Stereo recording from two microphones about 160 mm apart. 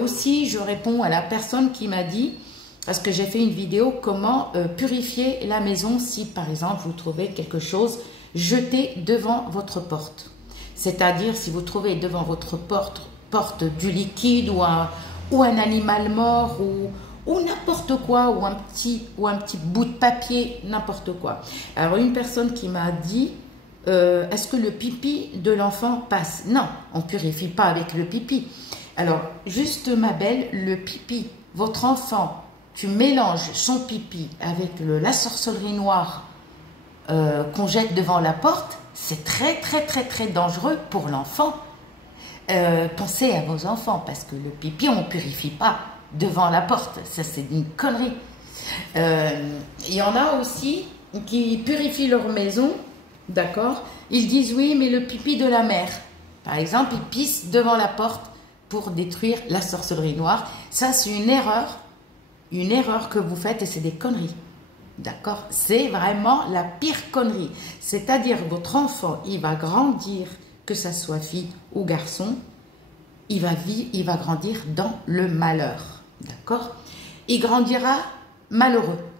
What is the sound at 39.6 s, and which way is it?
A woman's voice, 30° left (ahead or behind).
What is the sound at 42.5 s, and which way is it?
A woman's voice, 30° left (ahead or behind).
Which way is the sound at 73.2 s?
30° left (ahead or behind).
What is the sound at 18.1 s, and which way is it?
A woman's voice, 25° left (ahead or behind).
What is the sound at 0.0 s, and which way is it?
A woman's voice, 35° left (ahead or behind).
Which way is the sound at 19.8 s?
25° left (ahead or behind).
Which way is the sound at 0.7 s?
25° left (ahead or behind).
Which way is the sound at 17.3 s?
45° left (ahead or behind).